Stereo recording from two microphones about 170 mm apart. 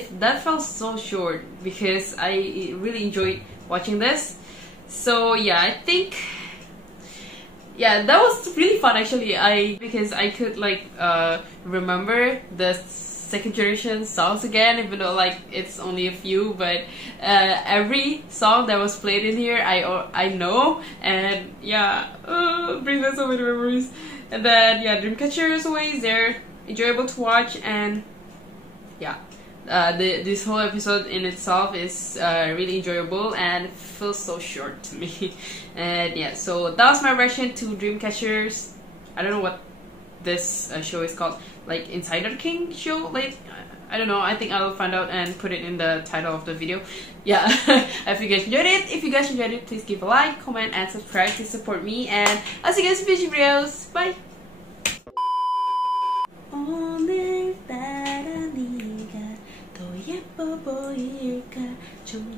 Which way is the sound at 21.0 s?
5° left (ahead or behind).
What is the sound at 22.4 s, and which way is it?
Speech, 5° left (ahead or behind).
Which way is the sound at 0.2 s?
5° left (ahead or behind).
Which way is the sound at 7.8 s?
5° left (ahead or behind).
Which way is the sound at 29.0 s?
5° left (ahead or behind).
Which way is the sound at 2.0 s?
10° left (ahead or behind).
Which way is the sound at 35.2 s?
5° left (ahead or behind).